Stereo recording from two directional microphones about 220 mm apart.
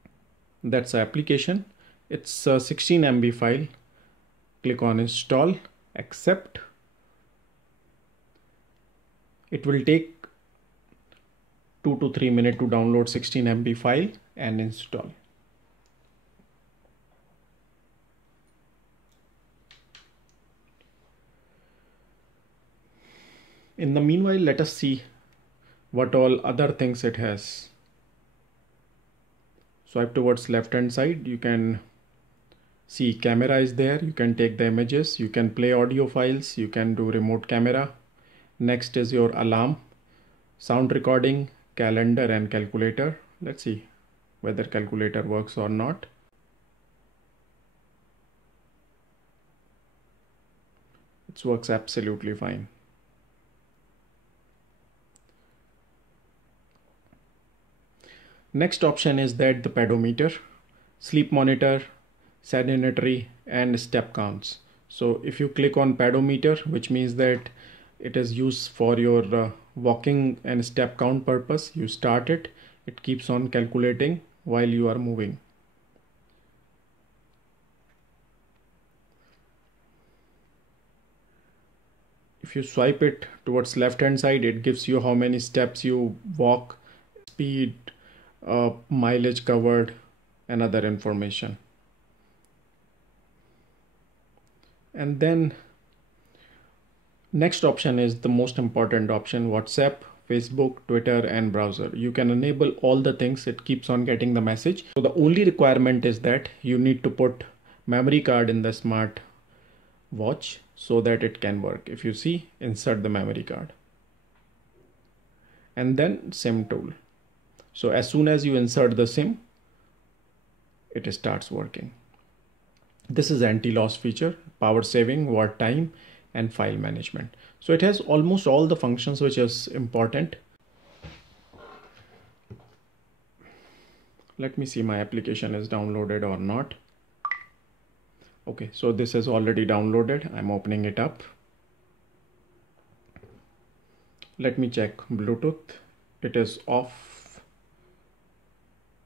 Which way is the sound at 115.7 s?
35° right (ahead or behind).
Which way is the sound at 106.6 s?
35° right (ahead or behind).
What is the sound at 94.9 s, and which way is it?
Speech, 40° right (ahead or behind).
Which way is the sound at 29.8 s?
40° right (ahead or behind).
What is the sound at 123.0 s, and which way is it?
Speech, 40° right (ahead or behind).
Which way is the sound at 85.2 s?
40° right (ahead or behind).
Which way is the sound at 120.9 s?
35° right (ahead or behind).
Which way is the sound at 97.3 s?
40° right (ahead or behind).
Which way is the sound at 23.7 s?
40° right (ahead or behind).